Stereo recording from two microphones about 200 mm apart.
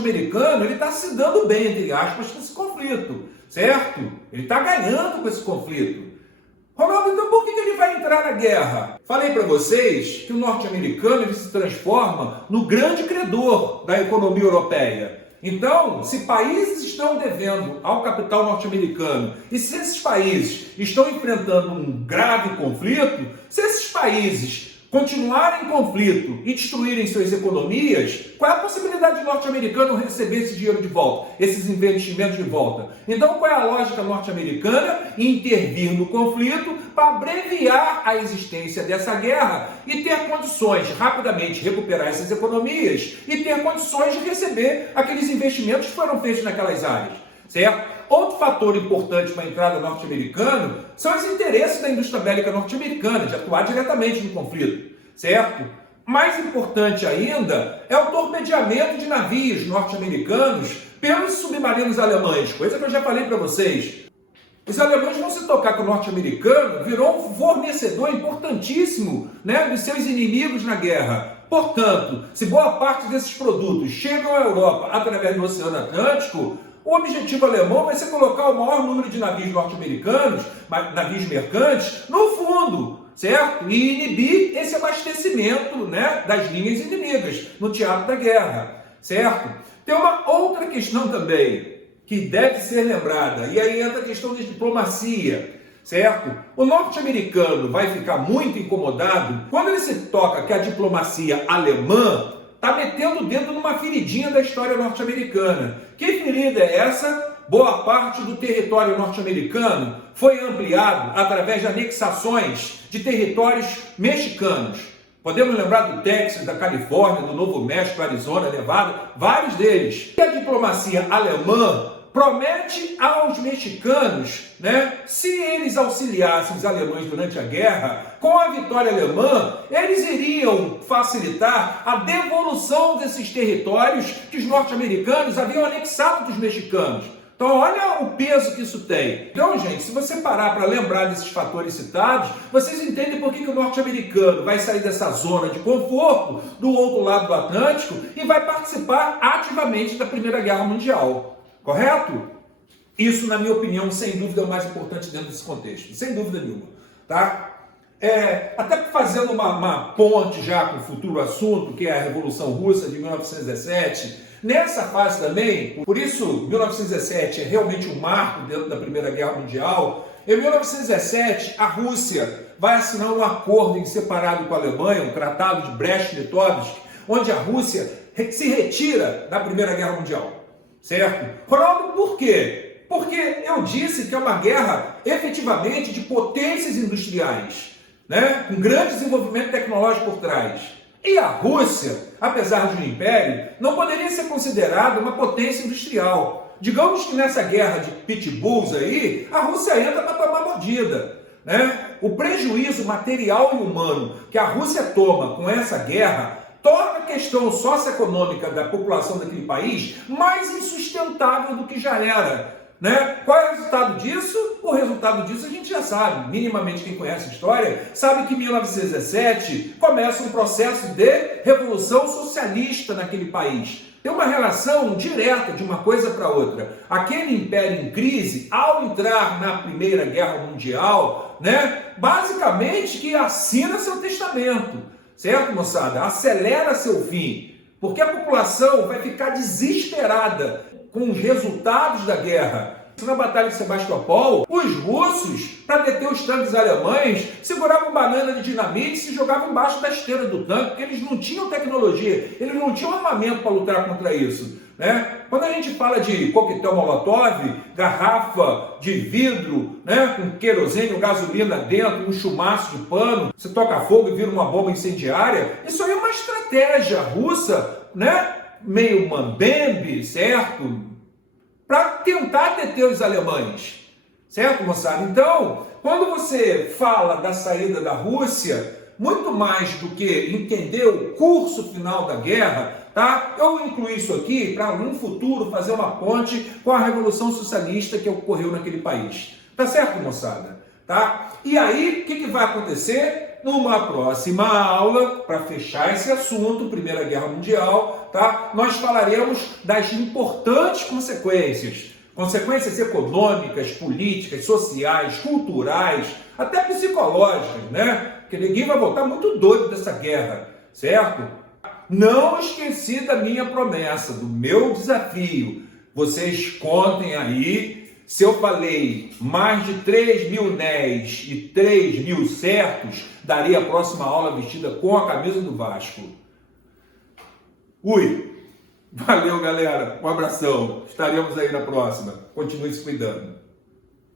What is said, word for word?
americano ele está se dando bem, entre aspas, nesse conflito, certo? Ele está ganhando com esse conflito. Ronaldo, então por que ele vai entrar na guerra? Falei para vocês que o norte-americano ele se transforma no grande credor da economia europeia. Então, se países estão devendo ao capital norte-americano e se esses países estão enfrentando um grave conflito, se esses países continuarem em conflito e destruírem suas economias, qual é a possibilidade de norte-americano receber esse dinheiro de volta, esses investimentos de volta? Então, qual é a lógica norte-americana? Intervir no conflito para abreviar a existência dessa guerra e ter condições de rapidamente recuperar essas economias e ter condições de receber aqueles investimentos que foram feitos naquelas áreas, certo? Outro fator importante para a entrada norte-americana são os interesses da indústria bélica norte-americana de atuar diretamente no conflito, certo? Mais importante ainda é o torpedeamento de navios norte-americanos pelos submarinos alemães, coisa que eu já falei para vocês. Os alemães vão se tocar que o norte-americano virou um fornecedor importantíssimo, né, dos seus inimigos na guerra. Portanto, se boa parte desses produtos chegam à Europa através do Oceano Atlântico, o objetivo alemão vai ser colocar o maior número de navios norte-americanos, navios mercantes, no fundo, certo? E inibir esse abastecimento, né, das linhas inimigas no teatro da guerra, certo? Tem uma outra questão também que deve ser lembrada, e aí entra a questão de diplomacia, certo? O norte-americano vai ficar muito incomodado quando ele se toca que a diplomacia alemã está metendo o dedo numa feridinha da história norte-americana. Que ferida é essa? Boa parte do território norte-americano foi ampliado através de anexações de territórios mexicanos. Podemos lembrar do Texas, da Califórnia, do Novo México, Arizona, Nevada, vários deles. E a diplomacia alemã promete aos mexicanos, né, se eles auxiliassem os alemães durante a guerra, com a vitória alemã, eles iriam facilitar a devolução desses territórios que os norte-americanos haviam anexado dos mexicanos. Então, olha o peso que isso tem. Então, gente, se você parar para lembrar desses fatores citados, vocês entendem por que, que o norte-americano vai sair dessa zona de conforto do outro lado do Atlântico e vai participar ativamente da Primeira Guerra Mundial. Correto? Isso, na minha opinião, sem dúvida é o mais importante dentro desse contexto. Sem dúvida nenhuma. Tá? É, até fazendo uma, uma ponte já com o futuro assunto, que é a Revolução Russa de mil novecentos e dezessete, nessa fase também, por isso mil novecentos e dezessete é realmente um marco dentro da Primeira Guerra Mundial. Em mil novecentos e dezessete, a Rússia vai assinar um acordo em separado com a Alemanha, um tratado de Brest-Litovsk, onde a Rússia se retira da Primeira Guerra Mundial, certo? Ronaldo, por quê? Porque eu disse que é uma guerra efetivamente de potências industriais, né? Com grande desenvolvimento tecnológico por trás. E a Rússia, apesar de um império, não poderia ser considerada uma potência industrial. Digamos que nessa guerra de pitbulls aí, a Rússia entra para tomar mordida, né? O prejuízo material e humano que a Rússia toma com essa guerra torna a questão socioeconômica da população daquele país mais insustentável do que já era, né? Qual é o resultado disso? O resultado disso a gente já sabe, minimamente quem conhece a história, sabe que em mil novecentos e dezessete começa um processo de revolução socialista naquele país. Tem uma relação direta de uma coisa para outra. Aquele império em crise, ao entrar na Primeira Guerra Mundial, né, basicamente que assina seu testamento, certo, moçada? Acelera seu fim, porque a população vai ficar desesperada com os resultados da guerra. Na Batalha de Sebastopol, os russos, para deter os tanques alemães, seguravam banana de dinamite e se jogavam embaixo da esteira do tanque, porque eles não tinham tecnologia, eles não tinham armamento para lutar contra isso, né? Quando a gente fala de coquetel molotov, garrafa de vidro, né, com querosene ou gasolina dentro, um chumaço de pano, você toca fogo e vira uma bomba incendiária, isso aí é uma estratégia russa, né, meio mambembe, certo? Para tentar deter os alemães, certo, moçada? Então, quando você fala da saída da Rússia, muito mais do que entender o curso final da guerra, tá? Eu incluí isso aqui para, num futuro, fazer uma ponte com a Revolução Socialista que ocorreu naquele país. Tá certo, moçada? Tá? E aí, o que, que vai acontecer? Numa próxima aula, para fechar esse assunto, Primeira Guerra Mundial, tá? Nós falaremos das importantes consequências, consequências econômicas, políticas, sociais, culturais, até psicológicas, né? Porque ninguém vai voltar muito doido dessa guerra, certo? Não esqueci da minha promessa, do meu desafio. Vocês contem aí, se eu falei mais de três mil nés e três mil certos, daria a próxima aula vestida com a camisa do Vasco. Ui! Valeu, galera. Um abração. Estaremos aí na próxima. Continue se cuidando.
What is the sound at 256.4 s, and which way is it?
Speech, 10° left (ahead or behind).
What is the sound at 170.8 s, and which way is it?
Speech, 15° left (ahead or behind).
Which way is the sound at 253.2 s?
10° left (ahead or behind).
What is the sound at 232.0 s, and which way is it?
A man's voice, 10° left (ahead or behind).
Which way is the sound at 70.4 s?
10° left (ahead or behind).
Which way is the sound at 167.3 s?
15° left (ahead or behind).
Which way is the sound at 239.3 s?
10° left (ahead or behind).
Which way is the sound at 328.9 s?
10° left (ahead or behind).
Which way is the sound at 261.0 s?
10° left (ahead or behind).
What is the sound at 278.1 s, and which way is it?
A man's voice, 15° left (ahead or behind).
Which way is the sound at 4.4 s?
10° left (ahead or behind).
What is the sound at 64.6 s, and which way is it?
Speech, 10° left (ahead or behind).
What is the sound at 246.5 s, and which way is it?
Speech, 10° left (ahead or behind).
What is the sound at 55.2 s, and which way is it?
Speech, 10° left (ahead or behind).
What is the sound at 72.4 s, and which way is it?
Speech, 10° left (ahead or behind).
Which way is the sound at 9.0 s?
15° left (ahead or behind).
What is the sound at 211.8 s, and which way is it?
A man's voice, 10° left (ahead or behind).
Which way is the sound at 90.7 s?
10° left (ahead or behind).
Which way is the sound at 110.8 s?
10° left (ahead or behind).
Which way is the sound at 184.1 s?
15° left (ahead or behind).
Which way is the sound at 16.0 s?
15° left (ahead or behind).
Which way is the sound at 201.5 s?
10° left (ahead or behind).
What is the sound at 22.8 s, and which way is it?
Speech, 10° left (ahead or behind).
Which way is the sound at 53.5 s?
10° left (ahead or behind).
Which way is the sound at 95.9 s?
10° left (ahead or behind).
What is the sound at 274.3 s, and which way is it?
A man's voice, 10° left (ahead or behind).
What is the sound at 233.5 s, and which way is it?
A man's voice, 15° left (ahead or behind).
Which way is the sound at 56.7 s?
10° left (ahead or behind).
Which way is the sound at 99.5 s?
10° left (ahead or behind).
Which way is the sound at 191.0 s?
10° left (ahead or behind).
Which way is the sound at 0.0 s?
10° left (ahead or behind).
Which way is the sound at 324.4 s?
10° left (ahead or behind).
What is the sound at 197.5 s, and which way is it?
A man's voice, 15° left (ahead or behind).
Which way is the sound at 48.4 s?
10° left (ahead or behind).